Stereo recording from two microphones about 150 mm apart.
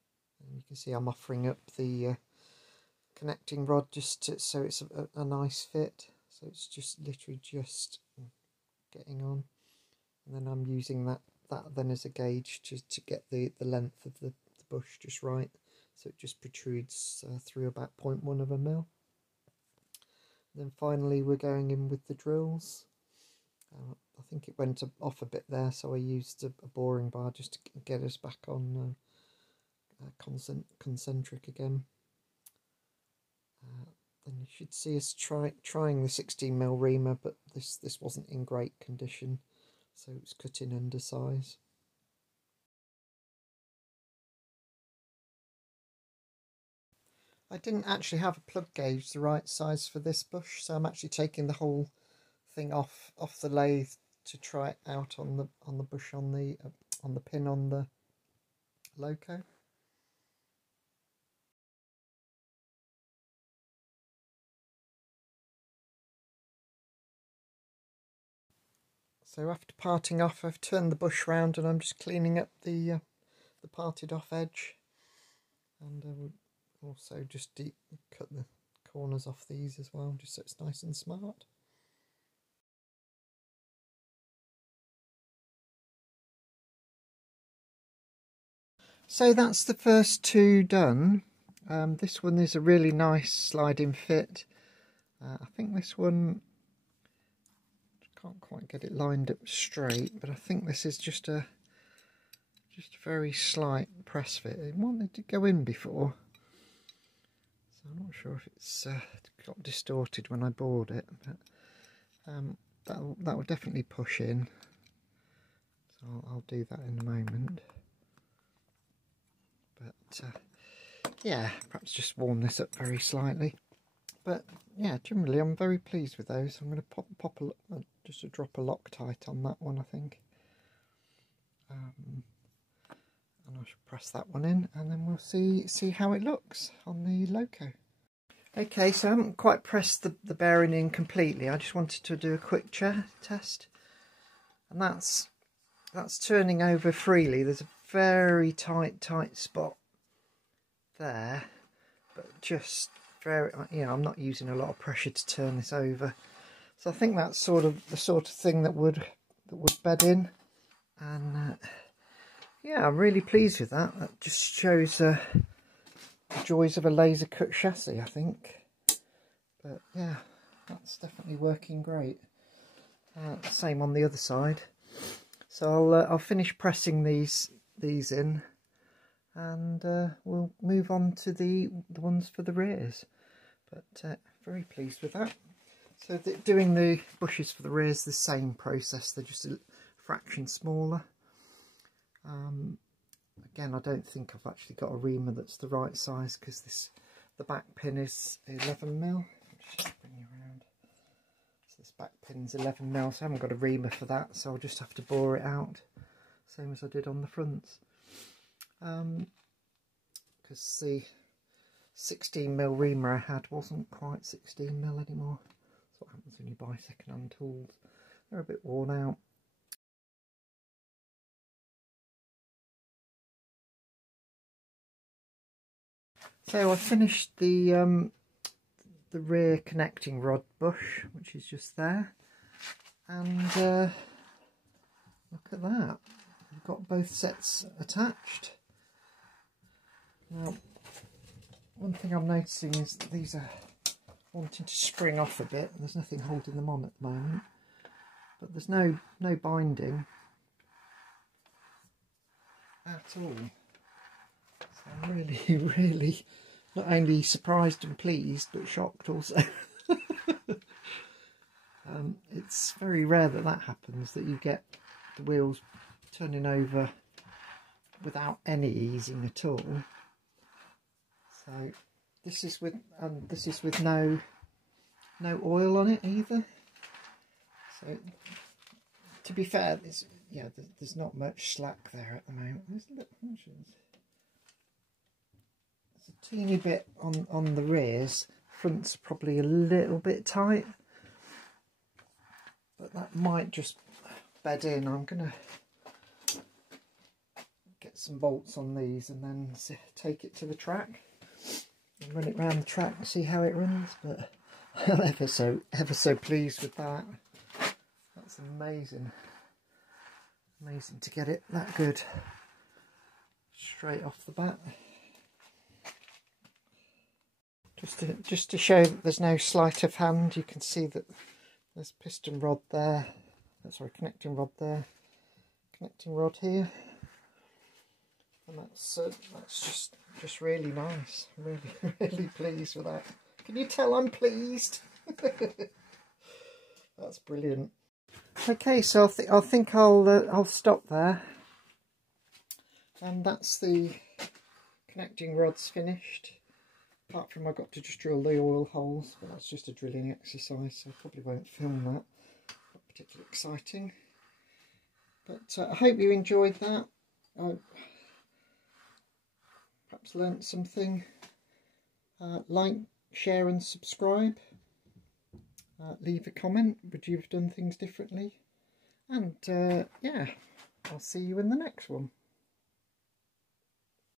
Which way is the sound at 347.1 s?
90° left.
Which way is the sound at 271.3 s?
50° right (ahead or behind).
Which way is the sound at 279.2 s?
55° right (ahead or behind).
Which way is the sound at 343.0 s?
90° left.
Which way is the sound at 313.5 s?
30° right (ahead or behind).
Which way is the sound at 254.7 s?
45° right (ahead or behind).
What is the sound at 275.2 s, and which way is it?
Speech, 40° right (ahead or behind).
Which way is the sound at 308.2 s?
25° right (ahead or behind).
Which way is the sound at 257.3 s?
35° right (ahead or behind).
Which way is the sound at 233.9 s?
30° right (ahead or behind).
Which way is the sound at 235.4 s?
30° right (ahead or behind).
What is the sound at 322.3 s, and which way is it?
Speech, 20° right (ahead or behind).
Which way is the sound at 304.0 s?
40° left (ahead or behind).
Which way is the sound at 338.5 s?
20° right (ahead or behind).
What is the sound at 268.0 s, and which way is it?
Speech, 40° right (ahead or behind).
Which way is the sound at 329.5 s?
Centre (ahead or behind).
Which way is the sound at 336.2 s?
Centre (ahead or behind).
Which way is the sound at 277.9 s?
60° right (ahead or behind).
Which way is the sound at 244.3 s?
45° right (ahead or behind).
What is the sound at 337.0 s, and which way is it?
Speech, 5° left (ahead or behind).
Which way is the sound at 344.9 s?
70° left (ahead or behind).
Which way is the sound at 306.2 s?
Centre (ahead or behind).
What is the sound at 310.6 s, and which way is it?
Speech, 15° right (ahead or behind).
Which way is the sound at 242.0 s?
20° right (ahead or behind).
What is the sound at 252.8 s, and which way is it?
Speech, 55° right (ahead or behind).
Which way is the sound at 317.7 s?
15° right (ahead or behind).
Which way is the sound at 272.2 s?
35° right (ahead or behind).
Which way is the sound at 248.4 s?
35° right (ahead or behind).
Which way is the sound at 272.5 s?
15° right (ahead or behind).